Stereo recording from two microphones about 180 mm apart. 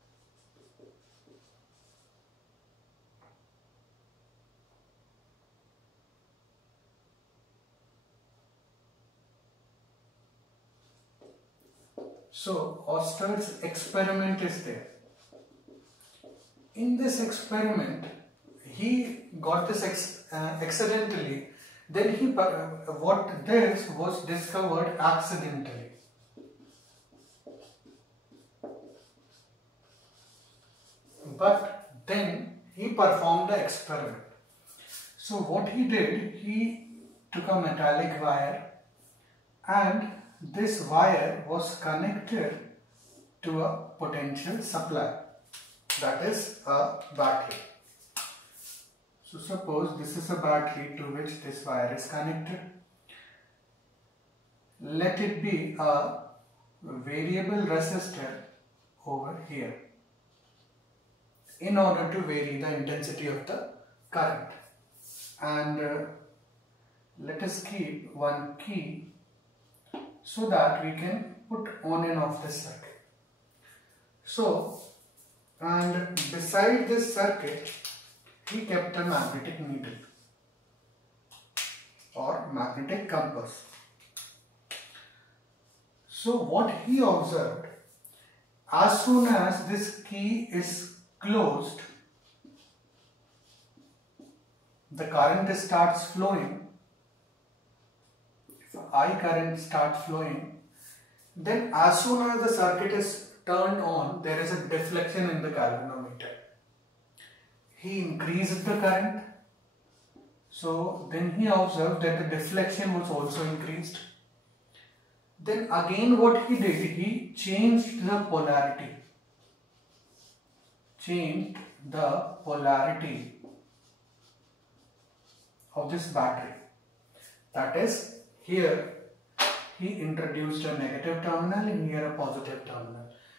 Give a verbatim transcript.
So Austal's experiment is there. In this experiment, he got this ex uh, accidentally. Then he uh, what this was discovered accidentally. But then he performed the experiment. So what he did, he took a metallic wire, and this wire was connected to a potential supply, that is a battery. So suppose this is a battery to which this wire is connected. Let it be a variable resistor over here in order to vary the intensity of the current, and uh, let us keep one key so that we can put on and off this circuit. So, and beside this circuit he kept a magnetic needle or magnetic compass. So what he observed, as soon as this key is closed, the current starts flowing. If I current starts flowing, then as soon as the circuit is turned on, there is a deflection in the galvanometer. He increased the current, so then he observed that the deflection was also increased. Then again what he did, he changed the polarity. Changed the polarity of this battery. That is, here he introduced a negative terminal and here a positive terminal.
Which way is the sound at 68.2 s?
10° left (ahead or behind).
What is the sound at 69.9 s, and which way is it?
Speech, 10° left (ahead or behind).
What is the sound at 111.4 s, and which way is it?
Speech, 10° left (ahead or behind).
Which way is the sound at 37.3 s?
10° left (ahead or behind).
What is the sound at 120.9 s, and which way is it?
Speech, 10° left (ahead or behind).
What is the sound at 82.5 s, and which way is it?
Speech, 10° left (ahead or behind).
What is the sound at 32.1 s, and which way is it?
A man's voice, 10° left (ahead or behind).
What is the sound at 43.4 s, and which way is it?
Speech, 10° left (ahead or behind).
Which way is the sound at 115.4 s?
15° left (ahead or behind).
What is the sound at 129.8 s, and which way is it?
Speech, 15° left (ahead or behind).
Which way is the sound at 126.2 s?
15° left (ahead or behind).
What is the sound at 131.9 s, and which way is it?
Speech, 15° left (ahead or behind).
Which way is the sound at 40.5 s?
15° left (ahead or behind).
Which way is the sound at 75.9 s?
10° left (ahead or behind).